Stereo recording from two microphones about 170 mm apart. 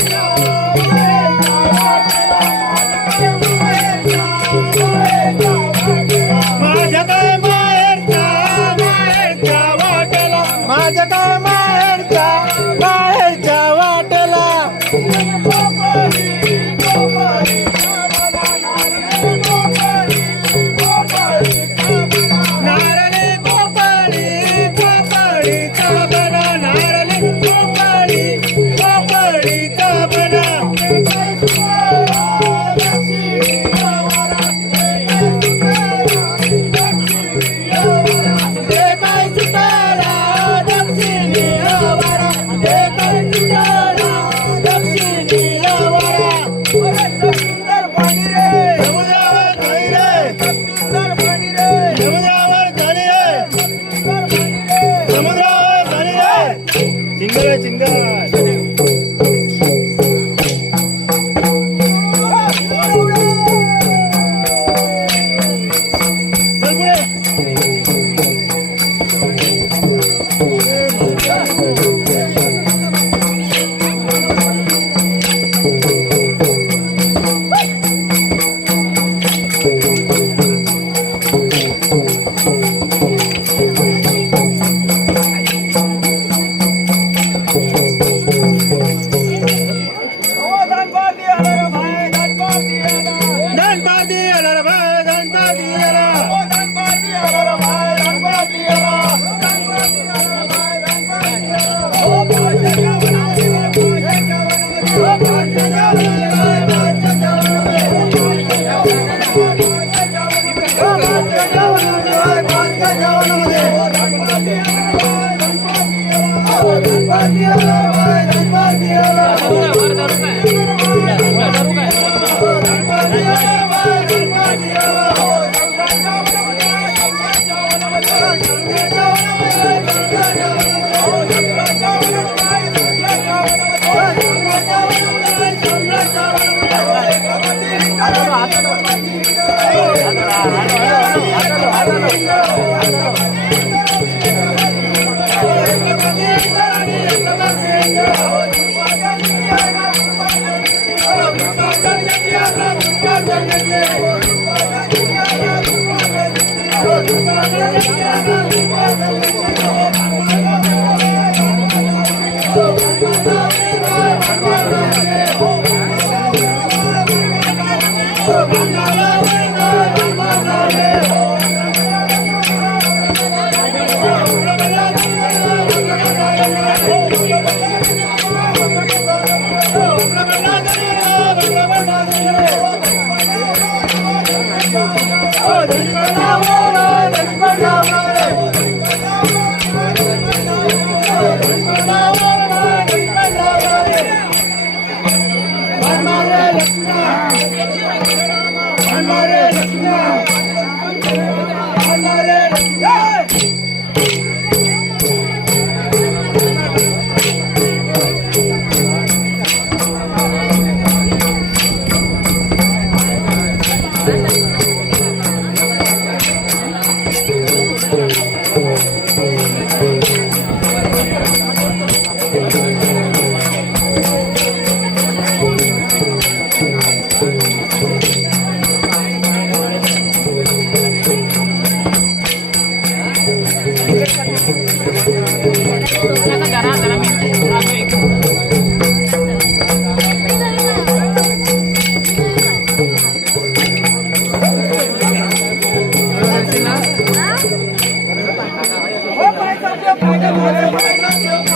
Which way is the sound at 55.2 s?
50° right (ahead or behind).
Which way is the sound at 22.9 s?
70° right (ahead or behind).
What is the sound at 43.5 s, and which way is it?
Music, 35° right (ahead or behind).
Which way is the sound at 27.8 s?
65° right (ahead or behind).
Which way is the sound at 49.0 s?
60° right (ahead or behind).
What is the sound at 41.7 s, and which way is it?
Music, 25° right (ahead or behind).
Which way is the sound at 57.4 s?
50° right (ahead or behind).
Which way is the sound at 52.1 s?
55° right (ahead or behind).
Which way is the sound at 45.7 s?
40° right (ahead or behind).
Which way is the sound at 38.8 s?
30° right (ahead or behind).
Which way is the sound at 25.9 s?
70° right (ahead or behind).